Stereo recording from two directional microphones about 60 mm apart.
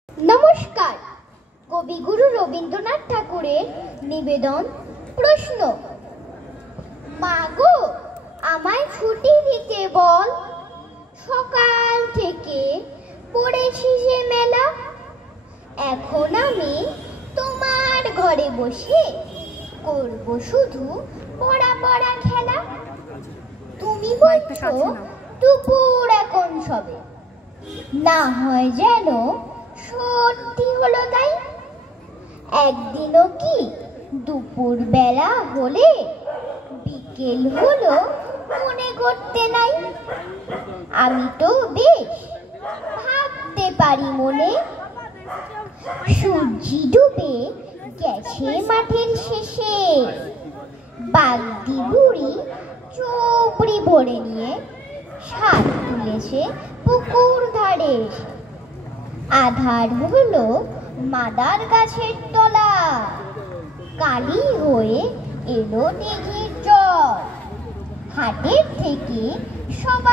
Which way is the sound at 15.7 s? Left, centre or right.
Right.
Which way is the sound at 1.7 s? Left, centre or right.
Right.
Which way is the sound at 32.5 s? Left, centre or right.
Right.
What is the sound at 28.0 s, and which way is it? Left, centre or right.
A child's voice, right.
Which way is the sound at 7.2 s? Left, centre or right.
Right.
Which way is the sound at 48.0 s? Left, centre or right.
Centre.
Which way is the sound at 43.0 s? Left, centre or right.
Right.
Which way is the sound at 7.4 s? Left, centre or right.
Right.